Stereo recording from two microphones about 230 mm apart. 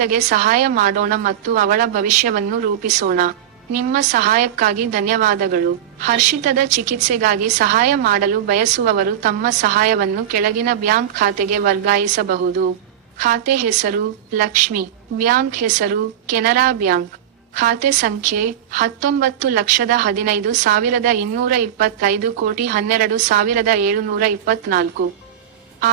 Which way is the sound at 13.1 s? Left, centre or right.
Right.